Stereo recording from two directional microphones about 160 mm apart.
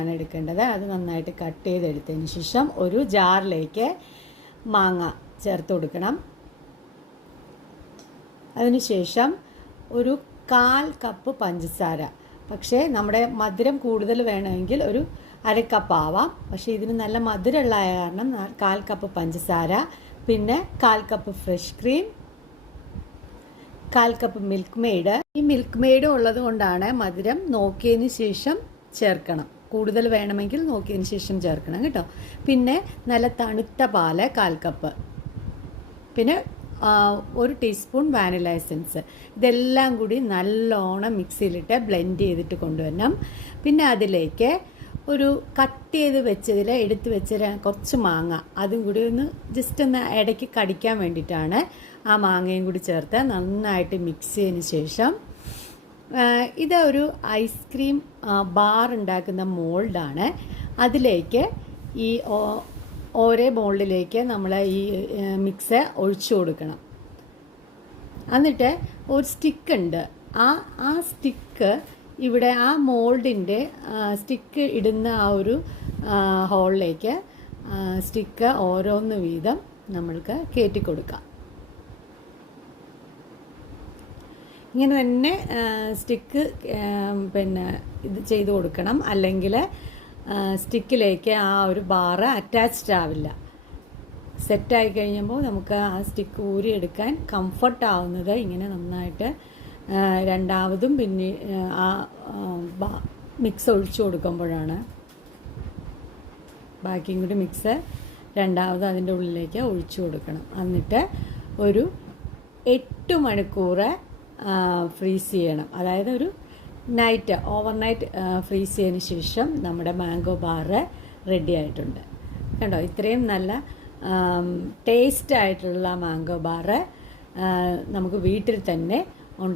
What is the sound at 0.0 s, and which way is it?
A woman's voice, 40° left (ahead or behind).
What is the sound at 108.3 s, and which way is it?
A woman's voice, 50° left (ahead or behind).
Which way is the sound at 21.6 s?
40° left (ahead or behind).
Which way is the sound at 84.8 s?
45° left (ahead or behind).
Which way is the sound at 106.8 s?
50° left (ahead or behind).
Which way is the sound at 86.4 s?
45° left (ahead or behind).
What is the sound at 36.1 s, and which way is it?
A woman's voice, 55° left (ahead or behind).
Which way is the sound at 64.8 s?
50° left (ahead or behind).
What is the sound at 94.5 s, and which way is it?
A woman's voice, 50° left (ahead or behind).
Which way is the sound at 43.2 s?
55° left (ahead or behind).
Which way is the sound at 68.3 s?
50° left (ahead or behind).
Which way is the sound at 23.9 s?
40° left (ahead or behind).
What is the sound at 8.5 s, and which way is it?
A woman's voice, 40° left (ahead or behind).